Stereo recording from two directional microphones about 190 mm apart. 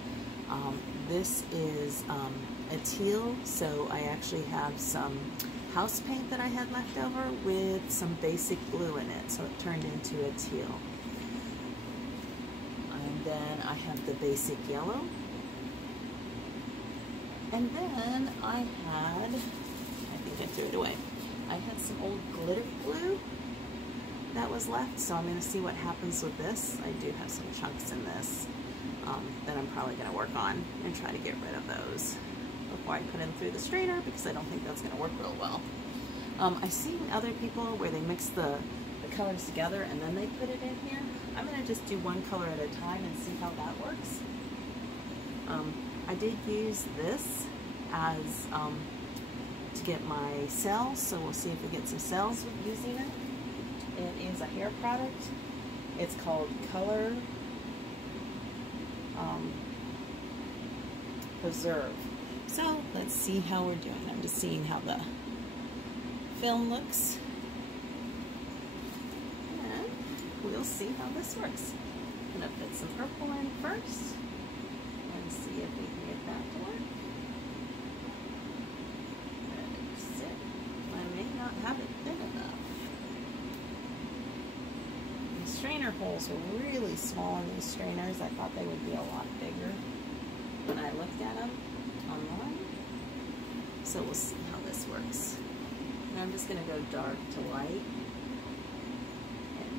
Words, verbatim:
Um, this is um, a teal, so I actually have some house paint that I had left over with some basic blue in it, so it turned into a teal. And then I have the basic yellow. And then I had, I think I threw it away, I had some old glitter glue that was left, so I'm going to see what happens with this. I do have some chunks in this um, that I'm probably going to work on and try to get rid of those before I put them through the strainer, because I don't think that's going to work real well. Um, I've seen other people where they mix the, the colors together and then they put it in here. I'm going to just do one color at a time and see how that works. Um, I did use this as um, to get my cells, so we'll see if we get some cells with using it. It is a hair product. It's called Color um, Preserve. So let's see how we're doing. I'm just seeing how the film looks, and we'll see how this works. I'm gonna put some purple in first and see if we can get that to work. That's it. I may not have it thin enough. The strainer holes are really small in these strainers. I thought they would be a lot bigger when I looked at them online. So we'll see how this works. And I'm just going to go dark to light and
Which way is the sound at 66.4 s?
30° right (ahead or behind).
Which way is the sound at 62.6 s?
30° right (ahead or behind).